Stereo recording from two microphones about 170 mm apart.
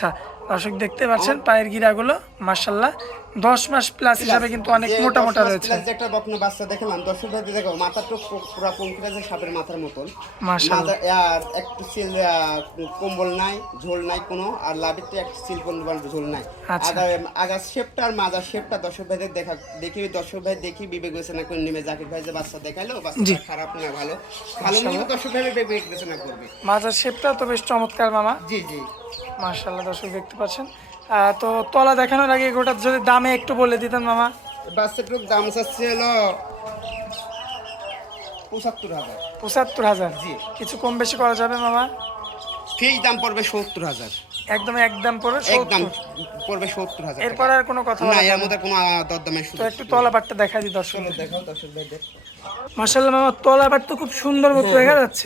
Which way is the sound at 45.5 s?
45° left (ahead or behind).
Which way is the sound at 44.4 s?
5° right (ahead or behind).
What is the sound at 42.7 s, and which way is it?
Speech, 50° left (ahead or behind).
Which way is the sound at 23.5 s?
60° left (ahead or behind).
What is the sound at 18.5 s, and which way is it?
Speech, 45° left (ahead or behind).